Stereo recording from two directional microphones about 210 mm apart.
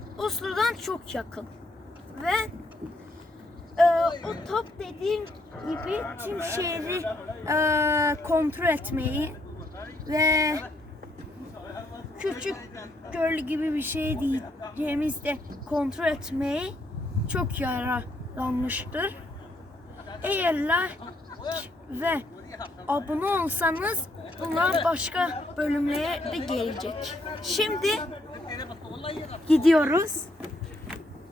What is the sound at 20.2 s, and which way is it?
A man's voice, 10° right (ahead or behind).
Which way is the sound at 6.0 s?
10° left (ahead or behind).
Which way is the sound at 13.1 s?
5° right (ahead or behind).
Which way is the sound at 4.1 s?
20° left (ahead or behind).